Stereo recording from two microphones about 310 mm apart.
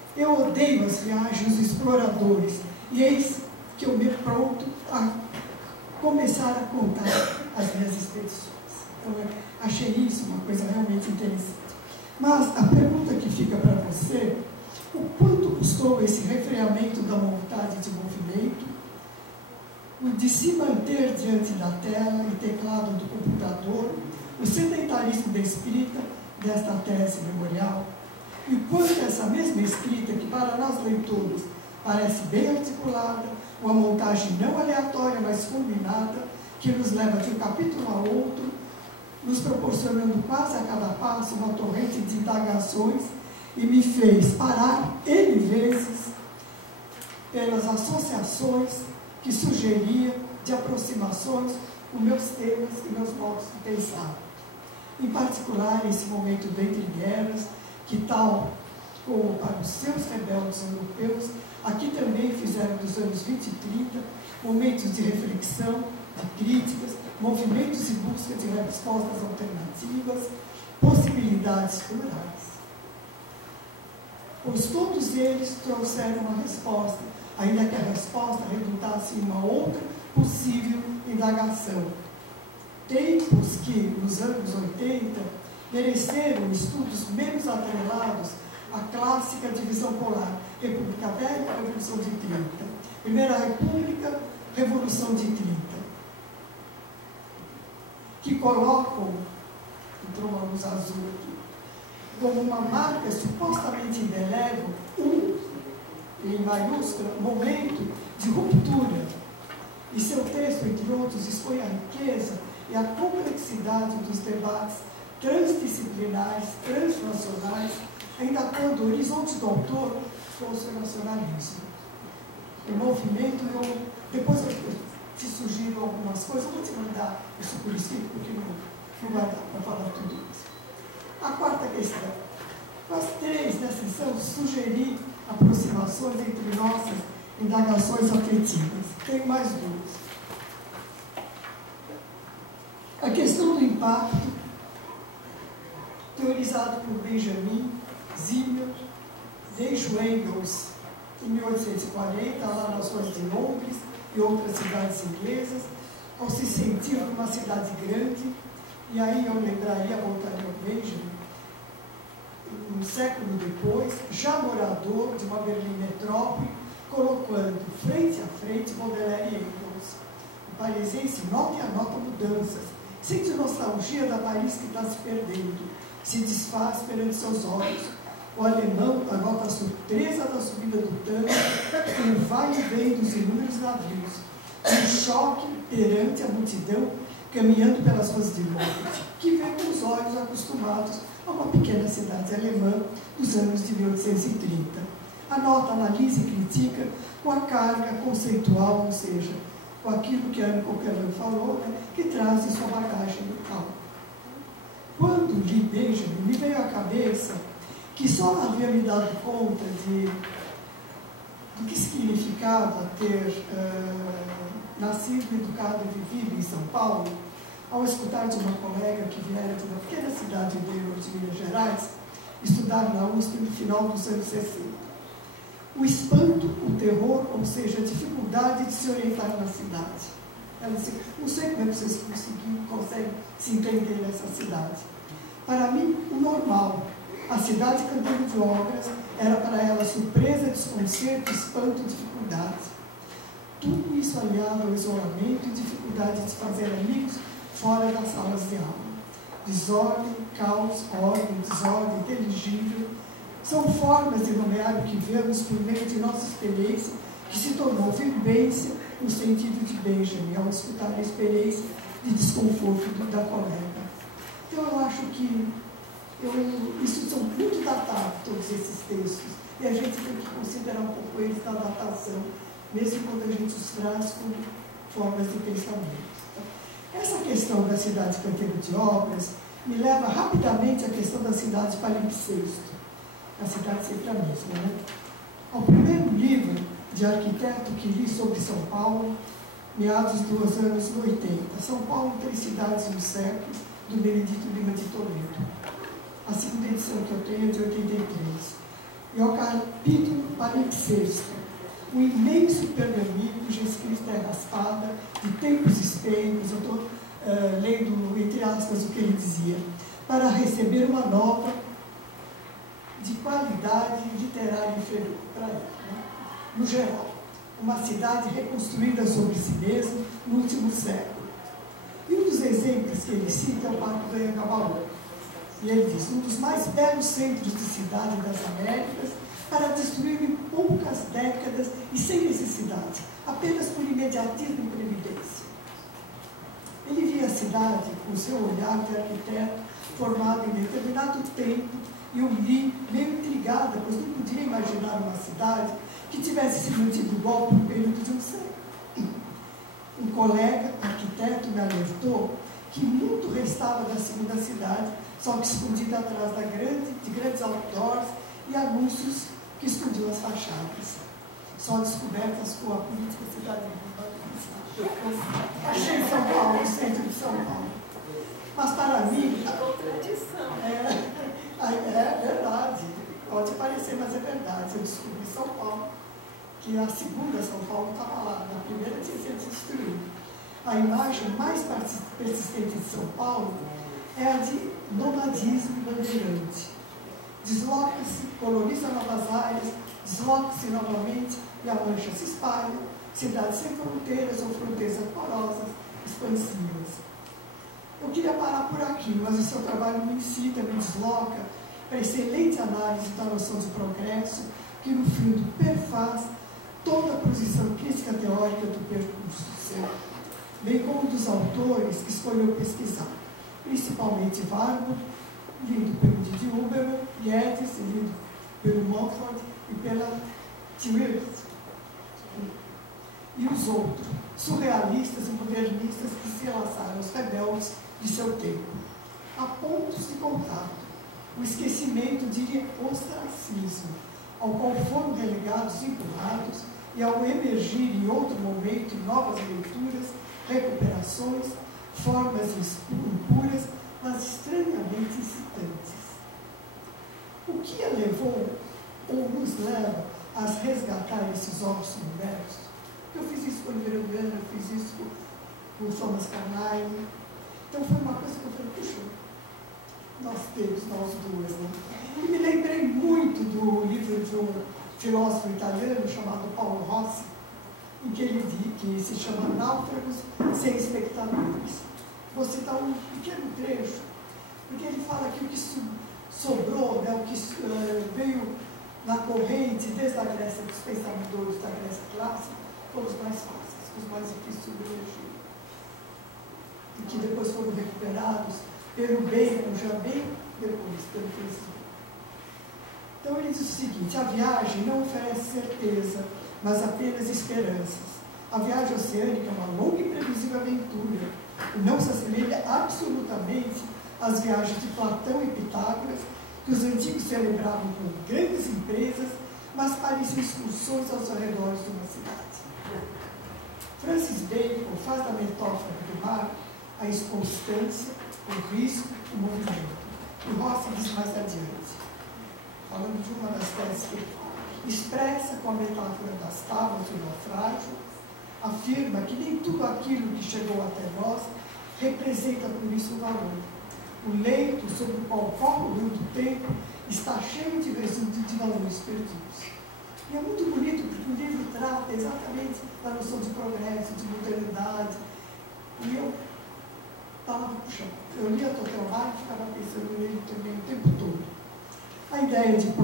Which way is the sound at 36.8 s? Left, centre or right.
Centre.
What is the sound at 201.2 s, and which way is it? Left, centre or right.
A woman's voice, right.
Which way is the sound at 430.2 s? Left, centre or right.
Centre.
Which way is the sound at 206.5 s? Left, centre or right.
Centre.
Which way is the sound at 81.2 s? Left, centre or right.
Centre.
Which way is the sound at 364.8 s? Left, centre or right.
Centre.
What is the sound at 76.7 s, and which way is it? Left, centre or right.
Speech, right.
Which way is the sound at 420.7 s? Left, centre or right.
Centre.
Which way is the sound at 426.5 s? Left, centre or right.
Centre.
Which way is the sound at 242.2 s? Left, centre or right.
Centre.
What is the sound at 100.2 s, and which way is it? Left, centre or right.
Speech, right.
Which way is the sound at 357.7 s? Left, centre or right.
Centre.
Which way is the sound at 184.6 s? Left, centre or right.
Centre.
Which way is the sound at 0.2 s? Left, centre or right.
Centre.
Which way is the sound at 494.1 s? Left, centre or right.
Centre.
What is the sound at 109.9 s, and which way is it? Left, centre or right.
A woman's voice, centre.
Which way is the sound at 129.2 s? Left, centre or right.
Right.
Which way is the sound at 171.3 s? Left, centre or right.
Centre.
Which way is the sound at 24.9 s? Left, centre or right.
Centre.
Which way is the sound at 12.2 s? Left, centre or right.
Centre.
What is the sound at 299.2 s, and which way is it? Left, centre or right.
Speech, centre.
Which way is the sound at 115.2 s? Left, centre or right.
Centre.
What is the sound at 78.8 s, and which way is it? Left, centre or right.
Speech, centre.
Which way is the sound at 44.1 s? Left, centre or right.
Centre.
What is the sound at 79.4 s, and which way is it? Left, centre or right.
Speech, right.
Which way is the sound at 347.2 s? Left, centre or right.
Right.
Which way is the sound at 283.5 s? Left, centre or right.
Centre.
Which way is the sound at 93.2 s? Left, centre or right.
Centre.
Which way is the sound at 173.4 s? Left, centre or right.
Centre.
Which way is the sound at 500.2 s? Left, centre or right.
Centre.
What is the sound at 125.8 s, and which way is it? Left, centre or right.
Speech, centre.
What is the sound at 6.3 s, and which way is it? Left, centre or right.
Speech, centre.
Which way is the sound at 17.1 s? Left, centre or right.
Centre.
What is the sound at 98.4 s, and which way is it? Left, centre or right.
A woman's voice, centre.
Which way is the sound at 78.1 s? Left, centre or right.
Right.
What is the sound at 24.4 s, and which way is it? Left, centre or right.
A woman's voice, centre.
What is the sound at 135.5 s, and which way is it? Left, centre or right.
Speech, centre.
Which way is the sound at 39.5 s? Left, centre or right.
Right.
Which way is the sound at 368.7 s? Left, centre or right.
Centre.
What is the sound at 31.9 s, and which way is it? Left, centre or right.
A woman's voice, centre.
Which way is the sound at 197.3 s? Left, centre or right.
Centre.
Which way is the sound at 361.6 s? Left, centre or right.
Centre.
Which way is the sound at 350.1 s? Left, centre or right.
Centre.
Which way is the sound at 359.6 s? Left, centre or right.
Centre.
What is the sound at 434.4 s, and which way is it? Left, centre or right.
Speech, right.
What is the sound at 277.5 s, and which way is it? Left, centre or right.
Speech, centre.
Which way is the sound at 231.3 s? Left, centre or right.
Centre.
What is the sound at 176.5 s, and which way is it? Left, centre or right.
A woman's voice, centre.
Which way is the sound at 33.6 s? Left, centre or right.
Right.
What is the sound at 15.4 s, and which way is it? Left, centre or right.
A woman's voice, right.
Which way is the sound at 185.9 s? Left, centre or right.
Centre.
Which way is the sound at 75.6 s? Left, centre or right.
Centre.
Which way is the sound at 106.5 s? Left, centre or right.
Centre.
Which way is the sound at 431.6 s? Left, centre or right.
Right.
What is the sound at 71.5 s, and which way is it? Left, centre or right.
Speech, centre.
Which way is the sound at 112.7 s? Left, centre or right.
Centre.